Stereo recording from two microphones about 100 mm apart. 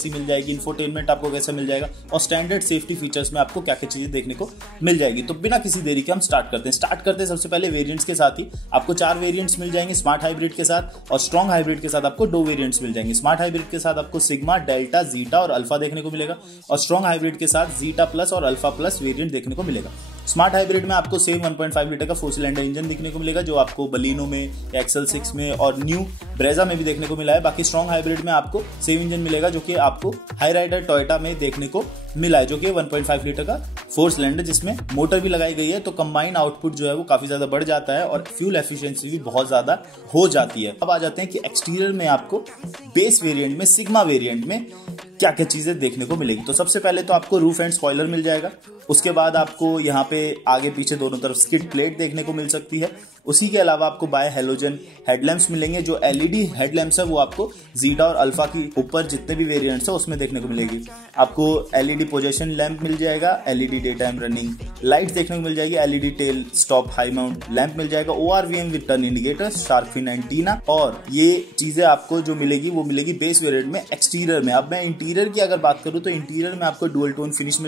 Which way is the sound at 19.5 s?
45° left (ahead or behind).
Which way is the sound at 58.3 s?
40° left (ahead or behind).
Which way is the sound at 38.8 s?
50° left (ahead or behind).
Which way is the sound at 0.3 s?
45° left (ahead or behind).